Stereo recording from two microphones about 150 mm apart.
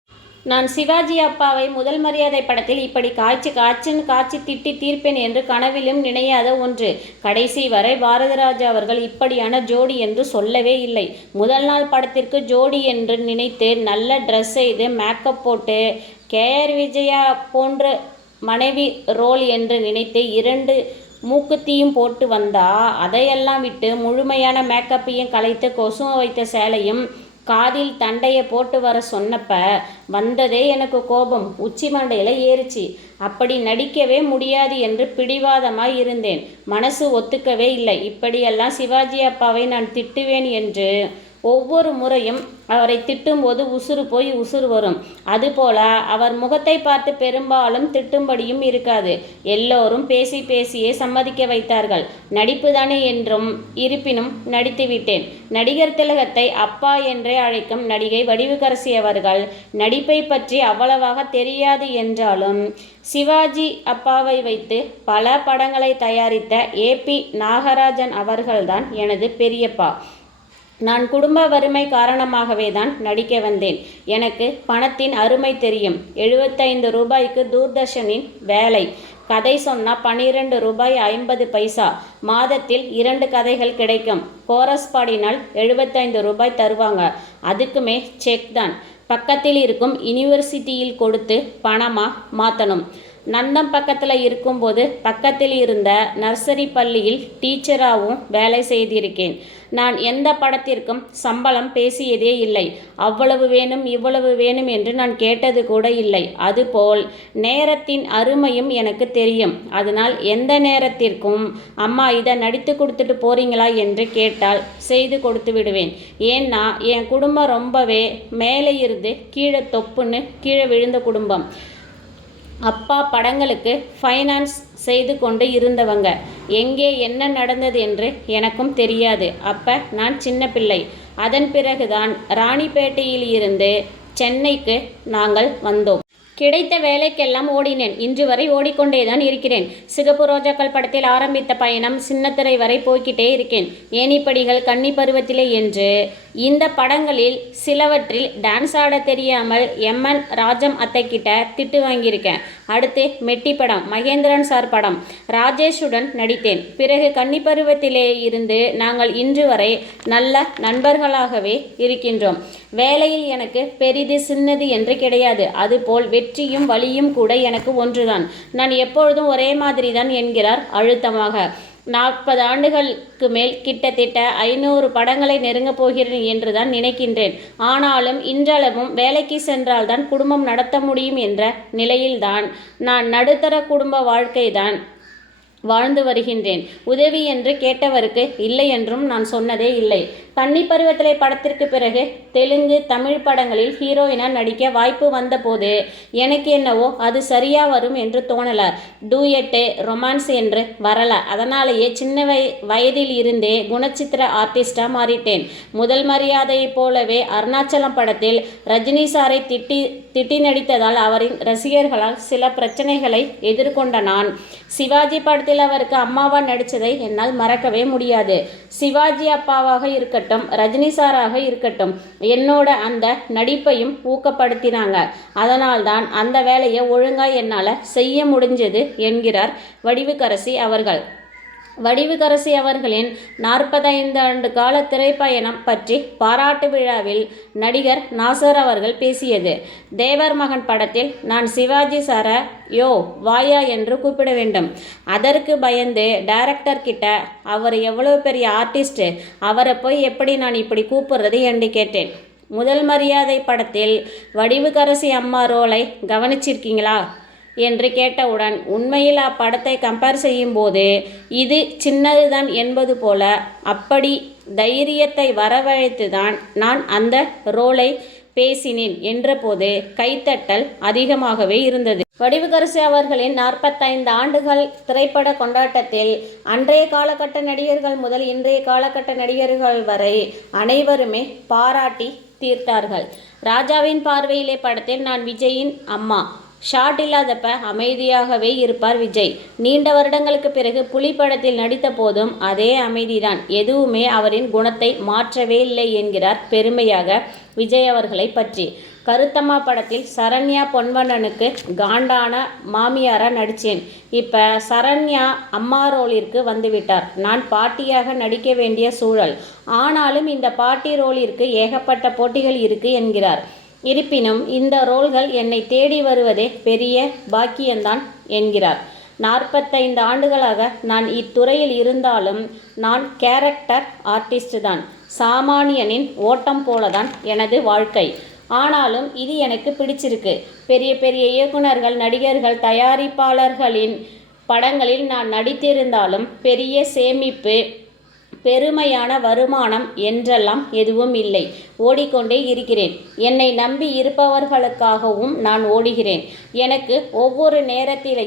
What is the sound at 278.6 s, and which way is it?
A woman's voice, 50° left (ahead or behind).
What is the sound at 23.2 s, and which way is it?
A woman's voice, 45° left (ahead or behind).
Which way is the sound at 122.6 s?
40° left (ahead or behind).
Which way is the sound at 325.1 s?
35° left (ahead or behind).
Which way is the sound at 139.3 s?
40° left (ahead or behind).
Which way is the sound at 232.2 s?
30° left (ahead or behind).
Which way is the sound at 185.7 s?
35° left (ahead or behind).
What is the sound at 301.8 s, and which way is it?
A woman's voice, 45° left (ahead or behind).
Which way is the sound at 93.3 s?
40° left (ahead or behind).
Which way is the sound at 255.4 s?
35° left (ahead or behind).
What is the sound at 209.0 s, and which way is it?
A woman's voice, 35° left (ahead or behind).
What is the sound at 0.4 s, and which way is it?
A woman's voice, 45° left (ahead or behind).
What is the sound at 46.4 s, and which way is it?
A woman's voice, 45° left (ahead or behind).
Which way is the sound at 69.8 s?
50° left (ahead or behind).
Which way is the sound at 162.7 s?
35° left (ahead or behind).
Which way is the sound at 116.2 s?
40° left (ahead or behind).